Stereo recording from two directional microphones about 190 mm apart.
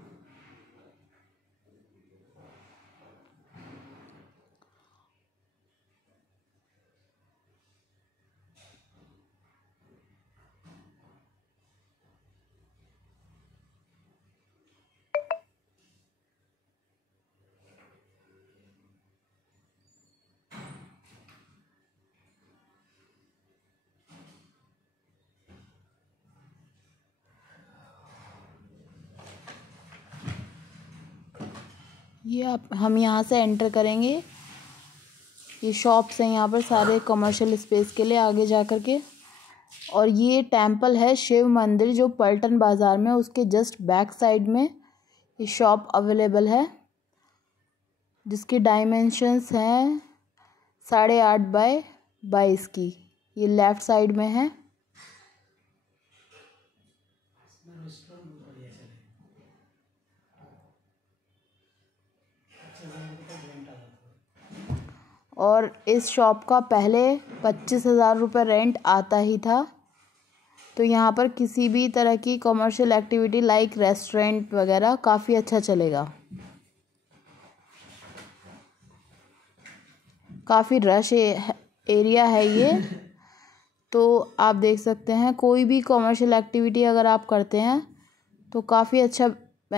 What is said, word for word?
ये आप हम यहाँ से एंटर करेंगे। ये शॉप्स हैं यहाँ पर सारे कमर्शियल स्पेस के लिए आगे जा कर के। और ये टेंपल है शिव मंदिर जो पलटन बाज़ार में, उसके जस्ट बैक साइड में ये शॉप अवेलेबल है, जिसकी डायमेंशंस हैं साढ़े आठ बाय बाईस की। ये लेफ़्ट साइड में है। और इस शॉप का पहले पच्चीस हज़ार रुपये रेंट आता ही था। तो यहाँ पर किसी भी तरह की कमर्शियल एक्टिविटी लाइक रेस्टोरेंट वगैरह काफ़ी अच्छा चलेगा। काफ़ी रश एरिया है ये, तो आप देख सकते हैं कोई भी कमर्शियल एक्टिविटी अगर आप करते हैं तो काफ़ी अच्छा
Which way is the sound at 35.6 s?
20° left (ahead or behind).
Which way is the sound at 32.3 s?
25° left (ahead or behind).